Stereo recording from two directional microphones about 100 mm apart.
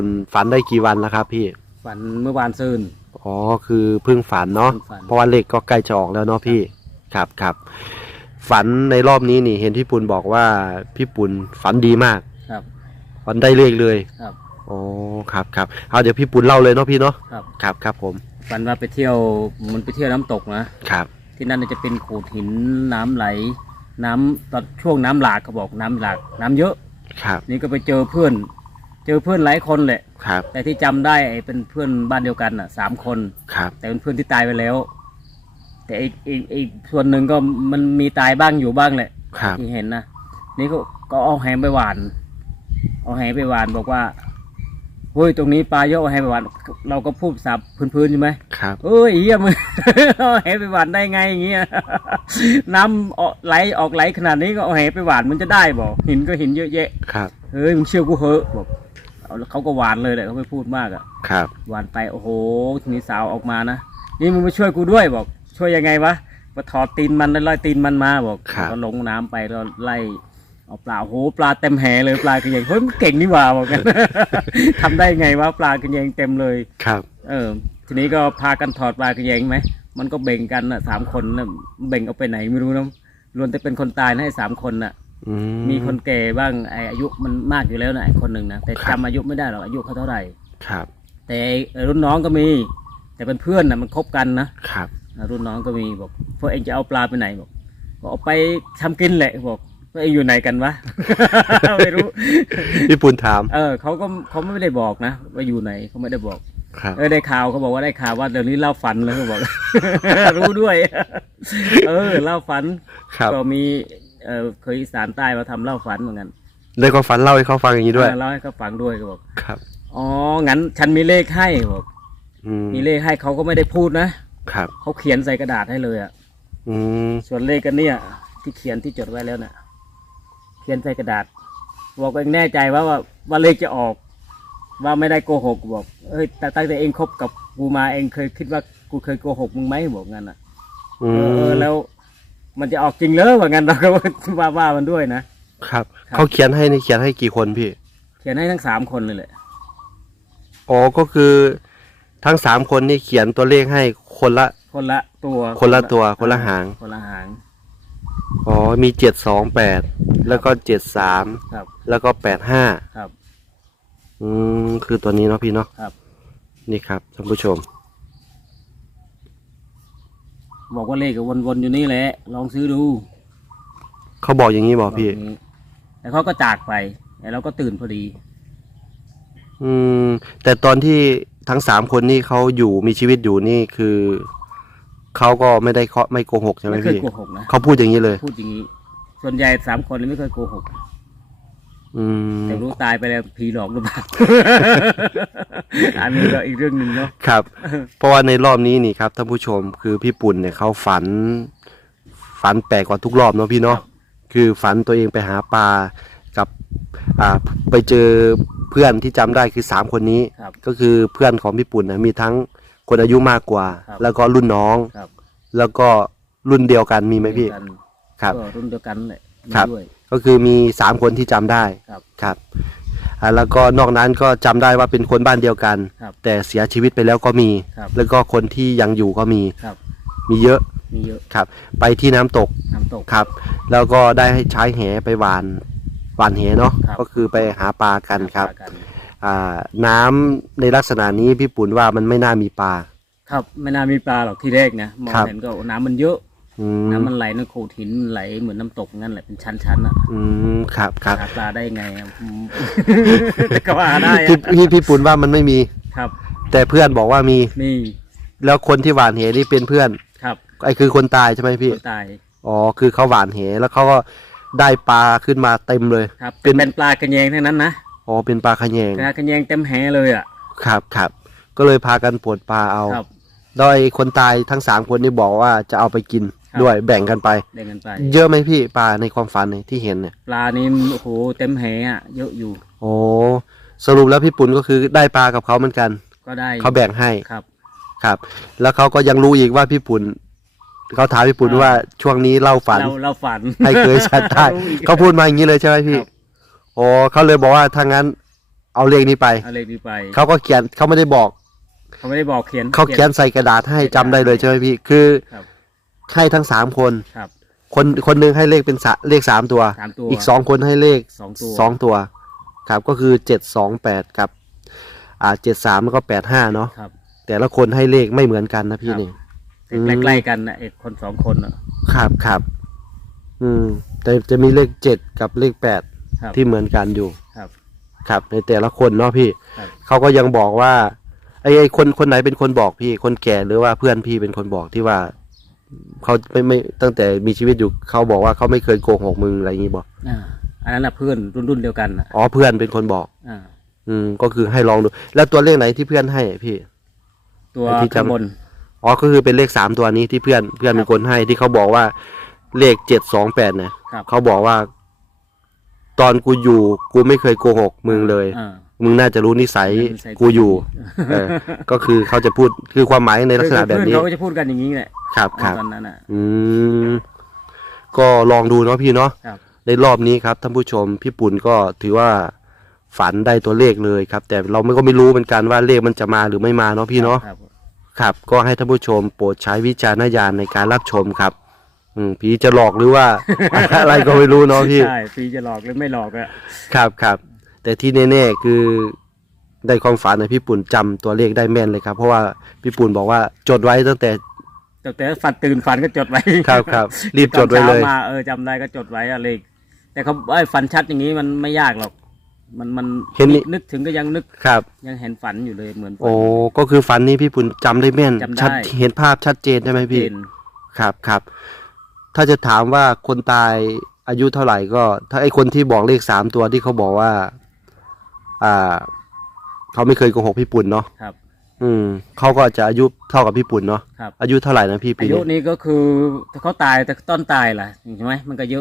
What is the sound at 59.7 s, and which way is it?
Speech, 30° right (ahead or behind).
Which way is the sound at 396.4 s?
20° right (ahead or behind).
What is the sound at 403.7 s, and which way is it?
Speech, 40° right (ahead or behind).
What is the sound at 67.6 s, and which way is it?
Speech, 35° right (ahead or behind).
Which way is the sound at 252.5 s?
30° right (ahead or behind).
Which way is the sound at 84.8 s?
20° right (ahead or behind).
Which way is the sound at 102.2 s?
40° right (ahead or behind).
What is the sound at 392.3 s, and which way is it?
Speech, 35° right (ahead or behind).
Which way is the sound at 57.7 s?
35° right (ahead or behind).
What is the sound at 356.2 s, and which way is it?
Speech, 30° right (ahead or behind).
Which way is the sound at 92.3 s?
40° right (ahead or behind).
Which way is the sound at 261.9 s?
30° right (ahead or behind).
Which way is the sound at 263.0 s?
20° right (ahead or behind).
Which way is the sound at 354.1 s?
5° right (ahead or behind).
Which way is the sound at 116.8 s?
20° right (ahead or behind).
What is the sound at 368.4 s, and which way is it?
Speech, 30° right (ahead or behind).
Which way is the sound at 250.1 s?
25° right (ahead or behind).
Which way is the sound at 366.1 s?
35° right (ahead or behind).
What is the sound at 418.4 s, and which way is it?
Speech, 30° right (ahead or behind).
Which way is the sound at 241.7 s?
20° right (ahead or behind).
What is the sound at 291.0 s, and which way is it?
A man's voice, 25° right (ahead or behind).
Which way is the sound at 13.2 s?
20° right (ahead or behind).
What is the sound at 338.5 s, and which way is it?
Speech, 35° right (ahead or behind).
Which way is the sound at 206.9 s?
30° right (ahead or behind).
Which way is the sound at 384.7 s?
25° right (ahead or behind).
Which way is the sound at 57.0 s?
25° right (ahead or behind).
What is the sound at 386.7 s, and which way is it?
Speech, 20° right (ahead or behind).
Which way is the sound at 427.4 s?
30° right (ahead or behind).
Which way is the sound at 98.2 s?
35° right (ahead or behind).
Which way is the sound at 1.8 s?
Centre (ahead or behind).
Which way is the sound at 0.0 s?
5° right (ahead or behind).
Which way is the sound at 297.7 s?
30° right (ahead or behind).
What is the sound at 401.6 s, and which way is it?
Speech, 25° right (ahead or behind).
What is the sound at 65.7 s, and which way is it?
Speech, 30° right (ahead or behind).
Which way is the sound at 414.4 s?
30° right (ahead or behind).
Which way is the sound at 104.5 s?
40° right (ahead or behind).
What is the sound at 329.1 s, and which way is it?
Speech, 30° right (ahead or behind).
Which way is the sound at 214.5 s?
15° right (ahead or behind).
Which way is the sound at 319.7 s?
35° right (ahead or behind).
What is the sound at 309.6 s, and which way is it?
Speech, 25° right (ahead or behind).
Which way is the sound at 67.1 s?
Centre (ahead or behind).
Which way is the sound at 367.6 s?
35° right (ahead or behind).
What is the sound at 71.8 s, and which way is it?
Speech, 25° right (ahead or behind).